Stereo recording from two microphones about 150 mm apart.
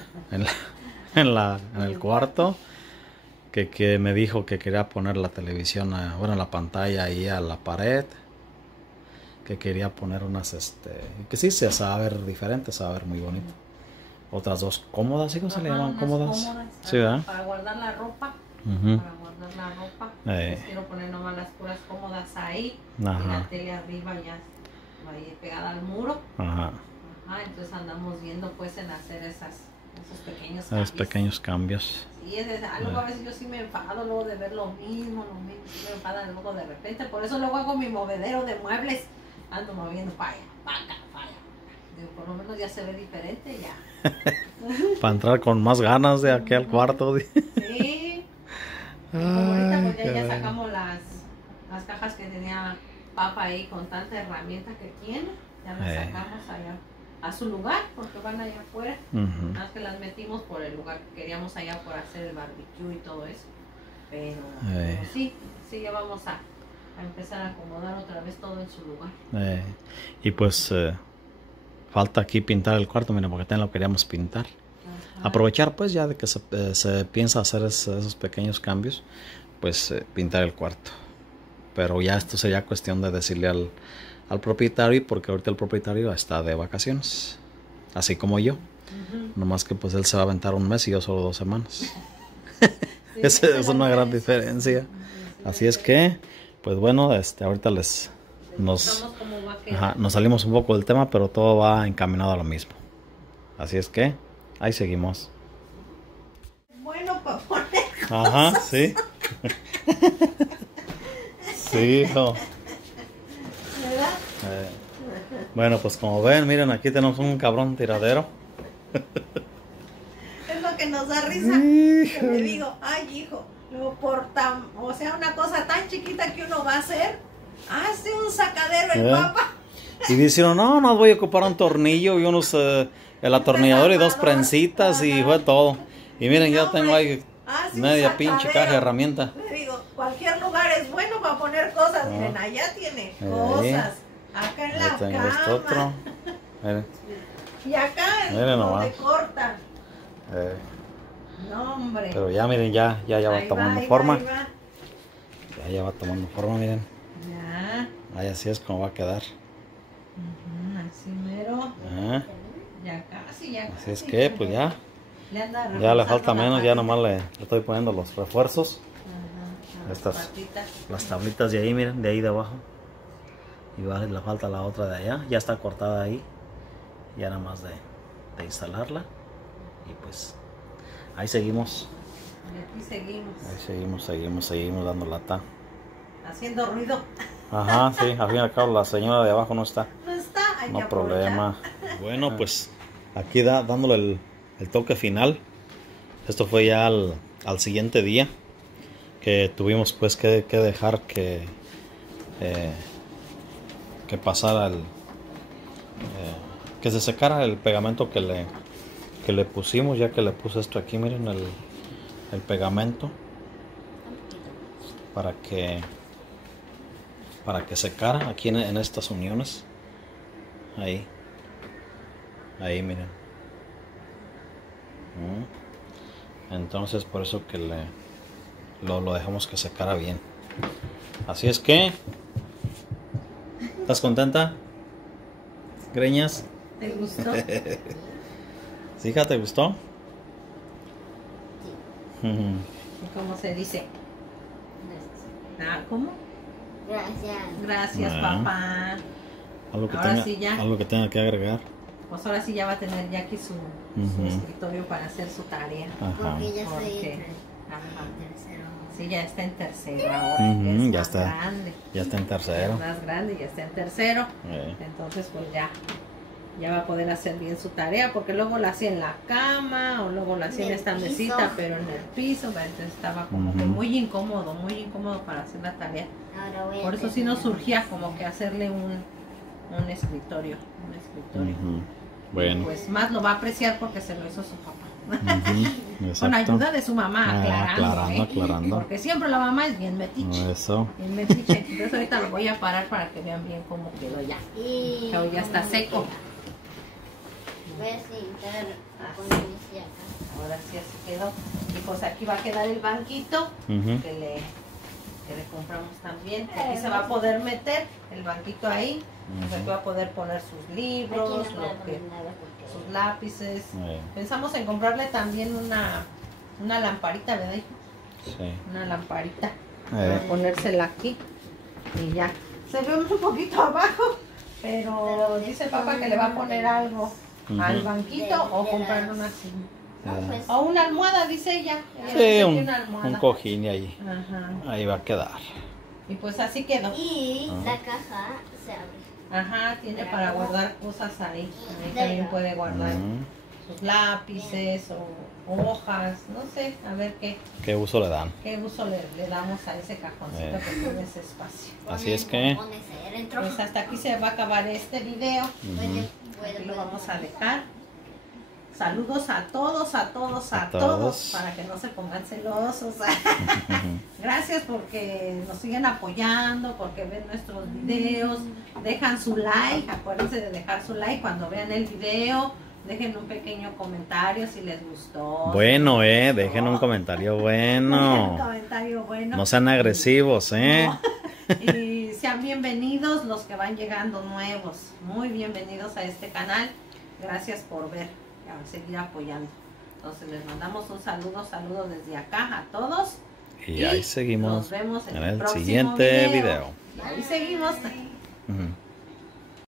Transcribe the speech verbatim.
en, la, en, la, en el cuarto, que, que me dijo que quería poner la televisión, a, bueno, la pantalla ahí a la pared, que quería poner unas, este, que sí, se va a ver diferente, se va a ver muy bonito. Otras dos cómodas, ¿sí? ¿Cómo se le llaman? Cómodas. cómodas sí, ¿verdad? Para guardar la ropa. Uh-huh. Para guardar la ropa. Eh. Pues quiero poner nomás las puras cómodas ahí. Ajá. Y la tele arriba ya va a ir pegada al muro. Ajá. Ajá. Entonces andamos viendo pues en hacer esas, esos pequeños cambios. Esos pequeños cambios. Sí, es algo, a veces yo sí me enfado luego de ver lo mismo, lo mismo. Me enfada luego de repente. Por eso luego hago mi movedero de muebles. Ando moviendo para allá, para acá, para allá. Digo, por lo menos ya se ve diferente ya. Para entrar con más ganas de aquí al cuarto. Sí. Como ahorita pues ya, ya sacamos las, las cajas que tenía papá ahí con tanta herramienta que tiene. Ya las eh. sacamos allá a su lugar porque van allá afuera. Uh-huh. Más que las metimos por el lugar que queríamos allá por hacer el barbecue y todo eso. Pero, eh. pero sí, sí, ya vamos a, a empezar a acomodar otra vez todo en su lugar. Eh. Y pues... Eh. Falta aquí pintar el cuarto, mira, porque también lo queríamos pintar. Ajá. Aprovechar pues ya de que se, eh, se piensa hacer es, esos pequeños cambios, pues eh, pintar el cuarto. Pero ya esto sería cuestión de decirle al, al propietario, porque ahorita el propietario está de vacaciones, así como yo. Uh-huh. Nomás que pues él se va a aventar un mes y yo solo dos semanas. Sí, Esa es una gran diferencia. Sí, así es que, pues bueno, este, ahorita les... Nos, ajá, nos salimos un poco del tema, pero todo va encaminado a lo mismo. Así es que ahí seguimos. Bueno, para poner cosas. Ajá, sí. Sí, no. ¿Verdad? Eh, bueno, pues como ven, miren, aquí tenemos un cabrón tiradero. Es lo que nos da risa. Que le digo, ay hijo, luego por tan, o sea, una cosa tan chiquita que uno va a hacer. Hace un sacadero el ¿Eh? Papá. Y dijeron, no, no voy a ocupar un tornillo y unos, eh, el atornillador y dos prensitas. Ajá. Y fue todo. Y miren, no, ya tengo ahí media pinche caja de herramientas. Le digo, cualquier lugar es bueno para poner cosas. Ah. Miren, allá tiene cosas. Acá en la tengo cama. Este otro. Miren. Y acá en miren donde cortan. Eh. No, hombre. Pero ya miren, ya, ya, ya va ahí tomando va, forma. Va, va. Ya, ya va tomando forma, miren. Ya. Ahí así es como va a quedar. Uh-huh, así mero. Ajá. Ya casi, ya casi. Así es que, pues ya. Le anda ya le falta menos, ya nomás le, le estoy poniendo los refuerzos. Ajá, estas, patitas. Las tablitas de ahí, miren, de ahí de abajo. Y vale, le falta la otra de allá. Ya está cortada ahí. Ya nada más de, de instalarla. Y pues, ahí seguimos. Y aquí seguimos. Ahí seguimos, seguimos, seguimos dando lata. Haciendo ruido. Ajá, sí, al fin y al cabo la señora de abajo no está. No está, hay no problema. Bueno, pues aquí da, dándole el, el toque final. Esto fue ya al, al siguiente día que tuvimos pues que, que dejar que eh, que pasara el eh, que se secara el pegamento que le que le pusimos, ya que le puse esto aquí, miren el, el pegamento para que para que secara aquí en, en estas uniones. Ahí. Ahí, miren. Entonces por eso que le, lo, lo dejamos que secara bien. Así es que, ¿estás contenta? ¿Greñas? ¿Te gustó? ¿Sí, hija, te gustó? Sí. ¿Cómo se dice? Gracias. Ah, ¿cómo? Gracias. Gracias, ah, papá. Algo que, ahora tenga, sí ya, algo que tenga que agregar. Pues ahora sí ya va a tener ya aquí su, uh-huh. su escritorio para hacer su tarea. Ajá. Porque ya estoy en tercero. Sí, ya está en tercero ahora. Uh-huh. Es ya está grande. Ya está en tercero. Es más grande, ya está en tercero. Eh. Entonces pues ya, ya va a poder hacer bien su tarea, porque luego la hacía en la cama o luego la hacía en esta mesita, pero en el piso, entonces estaba como uh-huh. que muy incómodo, muy incómodo para hacer la tarea. Por eso sí nos surgía como que hacerle un, un escritorio, un escritorio. Uh-huh. Bueno. Pues más lo va a apreciar porque se lo hizo su papá. Uh-huh. Con ayuda de su mamá, ah, aclarando, aclarando, ¿eh? aclarando. Porque siempre la mamá es bien metiche. Eso. Bien metiche. Entonces ahorita lo voy a parar para que vean bien cómo quedó ya. Pero ya está seco. Ahora sí así quedó. Y pues aquí va a quedar el banquito uh-huh. que le... que le compramos también. Aquí se va a poder meter el banquito ahí. Uh-huh. Pues aquí va a poder poner sus libros, no lo que, sus lápices. Uh-huh. Pensamos en comprarle también una, una lamparita, ¿verdad, hijo? Sí. Una lamparita. Uh-huh. Para ponérsela aquí. Y ya. Se ve un poquito abajo, pero, pero dice el papá que le va a poner algo uh-huh. al banquito de, o comprarle una así. No, pues, o una almohada, dice ella. ella sí, dice un, una almohada. Un cojín y ahí. Ajá. Ahí va a quedar. Y pues así quedó. Y uh-huh. la caja se abre. Ajá, tiene para guardar cosas ahí. Ahí también puede guardar uh-huh. sus lápices o hojas, no sé, a ver qué. ¿Qué uso le dan? ¿Qué uso le, le damos a ese cajoncito eh. que tiene ese espacio? Así es que... Pues hasta aquí se va a acabar este video. Uh-huh. Aquí lo vamos a dejar. Saludos a todos, a todos, a, a todos, todos, para que no se pongan celosos. Gracias porque nos siguen apoyando, porque ven nuestros videos, dejan su like, acuérdense de dejar su like cuando vean el video, dejen un pequeño comentario si les gustó. Bueno, eh, gustó. dejen un comentario bueno. Dejen un comentario bueno. No sean agresivos, eh. No. Y sean bienvenidos los que van llegando nuevos, muy bienvenidos a este canal, gracias por ver. A seguir apoyando. Entonces les mandamos un saludo, saludo desde acá a todos. Y, y ahí seguimos. Nos vemos en, en el, el siguiente video. video. Y ahí seguimos. Uh-huh.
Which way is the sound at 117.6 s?
Centre (ahead or behind).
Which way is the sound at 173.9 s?
5° right (ahead or behind).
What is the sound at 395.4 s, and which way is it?
Speech, centre (ahead or behind).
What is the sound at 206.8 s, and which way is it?
Speech, centre (ahead or behind).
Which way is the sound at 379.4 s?
5° left (ahead or behind).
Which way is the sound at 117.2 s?
Centre (ahead or behind).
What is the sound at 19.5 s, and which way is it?
Speech, 5° right (ahead or behind).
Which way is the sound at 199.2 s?
Centre (ahead or behind).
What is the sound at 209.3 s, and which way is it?
Speech, 15° left (ahead or behind).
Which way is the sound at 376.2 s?
5° left (ahead or behind).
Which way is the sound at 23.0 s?
15° right (ahead or behind).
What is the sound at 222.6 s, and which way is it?
Speech, centre (ahead or behind).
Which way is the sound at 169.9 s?
10° right (ahead or behind).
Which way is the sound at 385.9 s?
5° right (ahead or behind).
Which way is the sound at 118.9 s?
Centre (ahead or behind).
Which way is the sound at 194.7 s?
10° right (ahead or behind).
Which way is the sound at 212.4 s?
5° right (ahead or behind).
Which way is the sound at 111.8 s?
10° right (ahead or behind).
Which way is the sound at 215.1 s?
5° right (ahead or behind).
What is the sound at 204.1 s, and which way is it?
Speech, centre (ahead or behind).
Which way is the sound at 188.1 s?
15° right (ahead or behind).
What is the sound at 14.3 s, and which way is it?
Speech, 20° right (ahead or behind).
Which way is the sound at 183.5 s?
10° right (ahead or behind).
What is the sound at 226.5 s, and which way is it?
Speech, 5° left (ahead or behind).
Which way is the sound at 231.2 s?
Centre (ahead or behind).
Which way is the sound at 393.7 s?
Centre (ahead or behind).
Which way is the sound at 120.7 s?
Centre (ahead or behind).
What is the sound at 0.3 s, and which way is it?
Speech, 5° right (ahead or behind).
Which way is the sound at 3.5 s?
5° right (ahead or behind).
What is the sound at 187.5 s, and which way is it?
Speech, 15° right (ahead or behind).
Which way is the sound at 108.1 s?
Centre (ahead or behind).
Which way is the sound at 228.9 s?
5° left (ahead or behind).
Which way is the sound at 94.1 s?
5° right (ahead or behind).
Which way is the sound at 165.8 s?
5° right (ahead or behind).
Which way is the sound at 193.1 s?
20° right (ahead or behind).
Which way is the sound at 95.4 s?
30° right (ahead or behind).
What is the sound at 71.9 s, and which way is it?
Speech, centre (ahead or behind).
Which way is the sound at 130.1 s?
25° left (ahead or behind).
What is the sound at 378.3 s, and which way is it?
A woman's voice, 5° right (ahead or behind).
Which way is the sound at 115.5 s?
10° right (ahead or behind).